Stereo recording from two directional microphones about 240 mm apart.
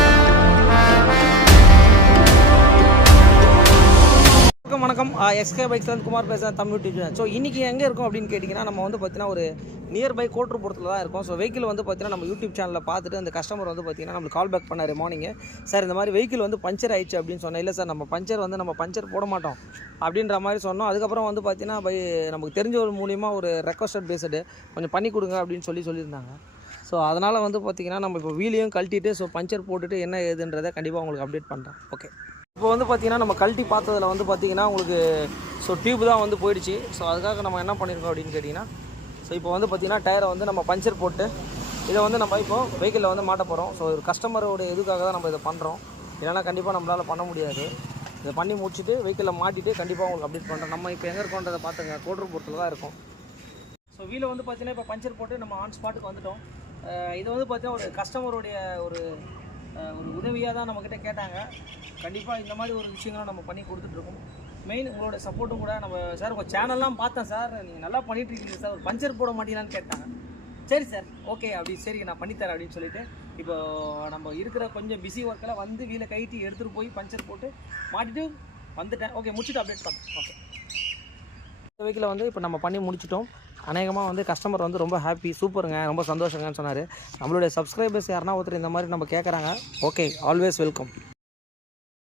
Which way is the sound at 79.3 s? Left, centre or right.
Left.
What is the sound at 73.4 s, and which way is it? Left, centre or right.
Speech, left.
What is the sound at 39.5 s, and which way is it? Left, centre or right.
Speech, centre.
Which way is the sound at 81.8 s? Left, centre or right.
Centre.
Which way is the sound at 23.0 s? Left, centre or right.
Centre.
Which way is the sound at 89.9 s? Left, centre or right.
Centre.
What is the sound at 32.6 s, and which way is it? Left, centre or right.
Speech, centre.